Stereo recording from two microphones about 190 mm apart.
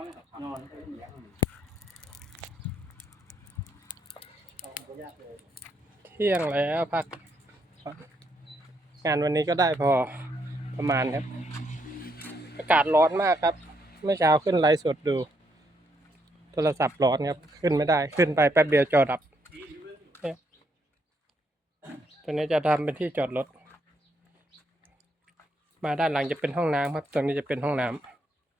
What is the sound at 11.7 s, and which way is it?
Music, 50° left (ahead or behind).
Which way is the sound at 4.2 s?
45° left (ahead or behind).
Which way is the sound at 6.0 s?
10° right (ahead or behind).